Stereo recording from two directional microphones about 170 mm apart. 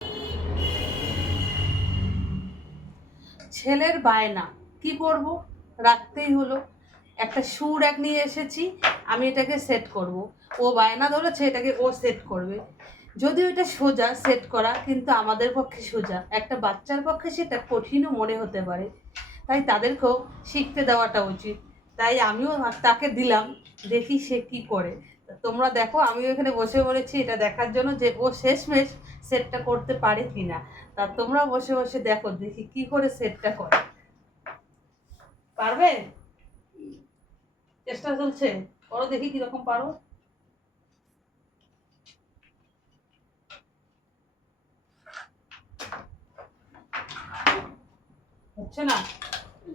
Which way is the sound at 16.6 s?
15° right (ahead or behind).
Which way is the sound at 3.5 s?
15° right (ahead or behind).